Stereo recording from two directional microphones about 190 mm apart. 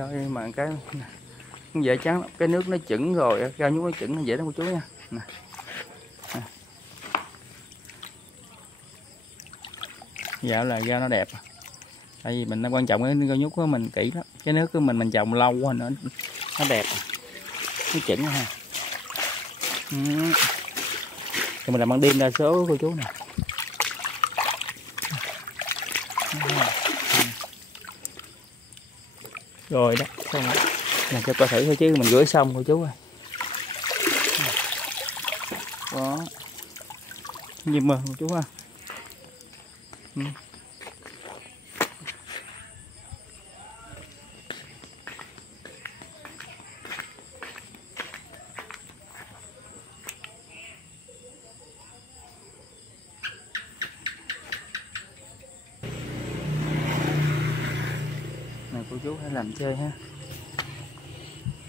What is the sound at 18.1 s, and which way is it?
Speech, 5° left (ahead or behind).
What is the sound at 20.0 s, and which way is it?
Speech, 15° right (ahead or behind).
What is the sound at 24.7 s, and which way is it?
Trickle, 10° left (ahead or behind).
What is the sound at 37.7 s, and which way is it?
Speech, 5° right (ahead or behind).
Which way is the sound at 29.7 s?
15° left (ahead or behind).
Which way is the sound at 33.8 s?
15° left (ahead or behind).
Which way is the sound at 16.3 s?
30° left (ahead or behind).